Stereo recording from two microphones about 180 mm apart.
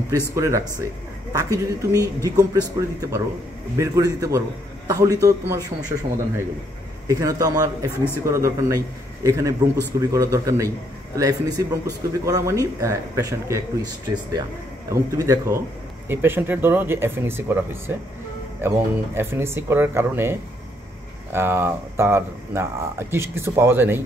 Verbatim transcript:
Press করে রাখছে তাকে যদি তুমি ডিকম্প্রেস করে দিতে পারো, বের করে দিতে পারো, তাহলেই তো তোমার সমস্যার সমাধান হয়ে গেল। এখানে তো আমার এফএনসি করা দরকার নাই, এখানে ব্রঙ্কোস্কোপি করার দরকার নেই। তাহলে এফএনসি ব্রঙ্কোস্কোপি করা মানে পেশেন্টকে একটু স্ট্রেস দেয়া। এবং তুমি দেখো এই পেশেন্টের ধরো যে এফএনসি করা হয়েছে এবং এফএনসি করার কারণে তার কিছু পাওয়া যায় নাই,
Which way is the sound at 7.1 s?
20° right (ahead or behind).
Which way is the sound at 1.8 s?
20° right (ahead or behind).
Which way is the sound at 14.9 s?
15° right (ahead or behind).